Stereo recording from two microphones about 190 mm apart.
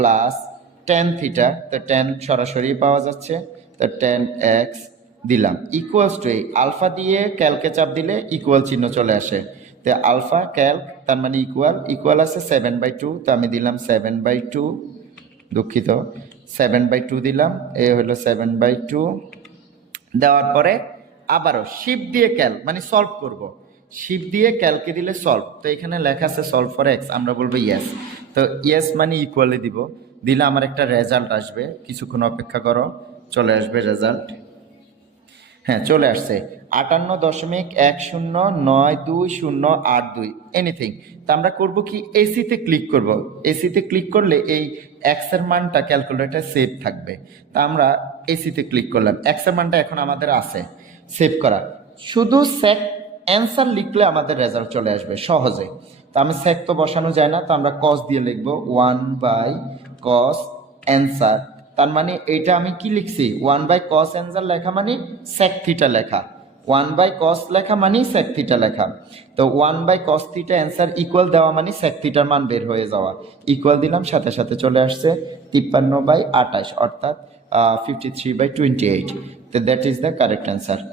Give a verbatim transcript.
Plus tan theta, তো ten সরাসরি পাওয়া যাচ্ছে, তো টেন এক্স দিলাম ইকুয়ালস টু এই আলফা দিয়ে ক্যালকে চাপ দিলে ইকুয়াল চিহ্ন চলে আসে, তো আলফা ক্যালক তার মানে ইকুয়াল, ইকুয়াল আছে সেভেন বাই টু, তো আমি দিলাম সেভেন বাই টু, দুঃখিত সেভেন বাই টু দিলাম, এ হলো সেভেন বাই টু। দেওয়ার পরে আবারও শিফট দিয়ে ক্যাল মানে সলভ করব, শিফট দিয়ে ক্যালকে দিলে সলভ, তো এখানে লেখা আছে সলভ ফর এক্স, আমরা বলবো ইয়েস, তো ইয়েস মানে ইকুয়ালি দিব, দিলে আমার একটা রেজাল্ট আসবে, কিছুক্ষণ অপেক্ষা করো চলে আসবে রেজাল্ট। হ্যাঁ চলে আসছে আটান্ন দশমিক এক শূন্য নয় দুই শূন্য আট দুই এনিথিং। তো আমরা করব কি এসিতে ক্লিক করব, এসিতে ক্লিক করলে এই এক্সের মানটা ক্যালকুলেটার সেভ থাকবে, তা আমরা এসিতে ক্লিক করলাম, এক্সের মানটা এখন আমাদের আছে সেভ করা, শুধু সেক অ্যান্সার লিখলে আমাদের রেজাল্ট চলে আসবে সহজে। তো আমি সেক তো বসানো যায় না, তো আমরা কস দিয়ে লিখবো ওয়ান বাই কস অ্যান্সার, তার মানে এটা আমি কি লিখছি ওয়ান বাই কস অ্যান্সার লেখা মানে সেক থিটা লেখা, ওয়ান বাই কস লেখা মানে সেক থিটা লেখা, তো one by cos theta answer equal দেওয়া মানে সেক থিটার মান বের হয়ে যাওয়া, ইকুয়াল দিলাম সাথে সাথে চলে আসছে তিপ্পান্ন বাই আঠাশ অর্থাৎ fifty three by twenty eight, তো that is the correct answer.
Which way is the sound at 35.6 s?
55° right (ahead or behind).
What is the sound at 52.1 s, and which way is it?
A woman's voice, 20° right (ahead or behind).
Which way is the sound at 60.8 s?
35° right (ahead or behind).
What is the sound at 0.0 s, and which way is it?
A man's voice, 40° right (ahead or behind).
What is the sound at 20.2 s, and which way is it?
A man's voice, 50° right (ahead or behind).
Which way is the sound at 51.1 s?
35° right (ahead or behind).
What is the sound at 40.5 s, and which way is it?
A man's voice, 50° right (ahead or behind).